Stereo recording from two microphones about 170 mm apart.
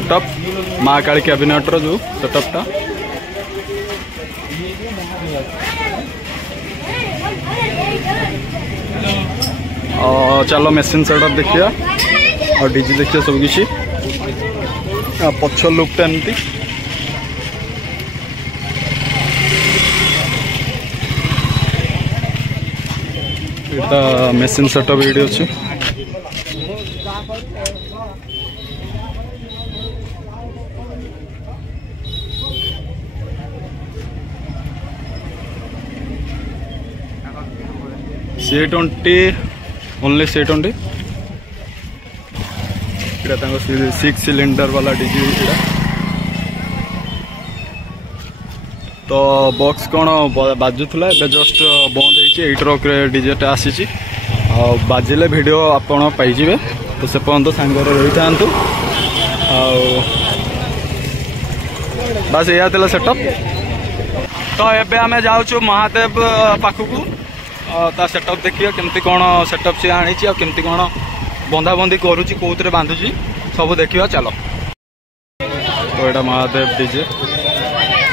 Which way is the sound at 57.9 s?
15° left (ahead or behind).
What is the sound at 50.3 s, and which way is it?
Speech, 30° right (ahead or behind).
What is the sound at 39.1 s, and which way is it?
Speech, 5° right (ahead or behind).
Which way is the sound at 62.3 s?
10° right (ahead or behind).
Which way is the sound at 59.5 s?
10° right (ahead or behind).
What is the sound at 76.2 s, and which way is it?
Speech, 10° right (ahead or behind).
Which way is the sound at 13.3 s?
35° right (ahead or behind).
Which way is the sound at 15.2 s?
20° right (ahead or behind).